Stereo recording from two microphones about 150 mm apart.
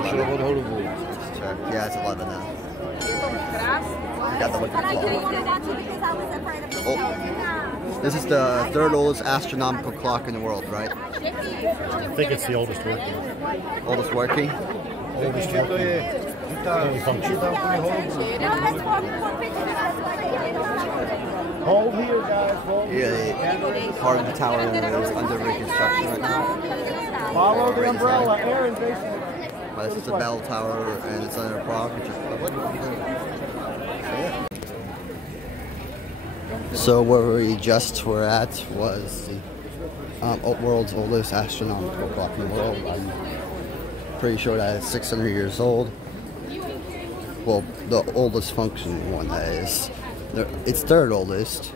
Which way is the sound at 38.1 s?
40° left (ahead or behind).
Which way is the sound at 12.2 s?
70° right (ahead or behind).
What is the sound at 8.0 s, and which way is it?
Speech, 5° right (ahead or behind).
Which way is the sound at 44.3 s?
40° left (ahead or behind).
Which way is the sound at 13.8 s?
20° right (ahead or behind).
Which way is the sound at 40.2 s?
60° left (ahead or behind).